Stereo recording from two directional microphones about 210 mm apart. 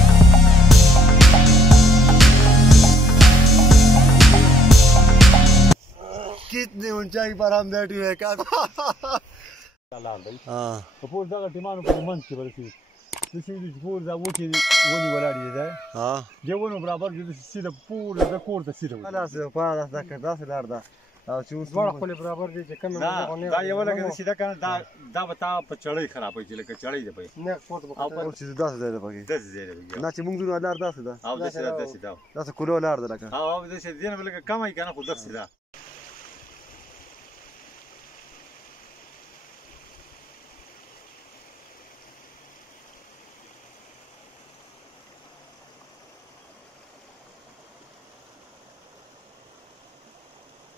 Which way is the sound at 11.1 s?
15° left (ahead or behind).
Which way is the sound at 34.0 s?
15° left (ahead or behind).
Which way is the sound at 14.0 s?
5° left (ahead or behind).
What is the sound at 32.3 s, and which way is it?
A man's voice, centre (ahead or behind).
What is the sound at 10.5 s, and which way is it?
Speech, centre (ahead or behind).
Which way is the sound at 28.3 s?
Centre (ahead or behind).